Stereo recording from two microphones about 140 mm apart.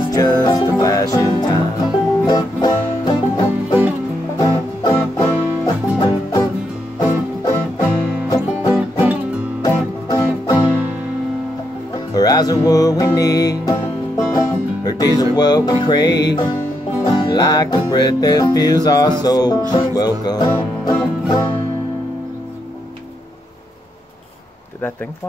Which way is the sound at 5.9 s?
30° left (ahead or behind).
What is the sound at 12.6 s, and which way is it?
Music, 25° left (ahead or behind).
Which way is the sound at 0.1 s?
25° left (ahead or behind).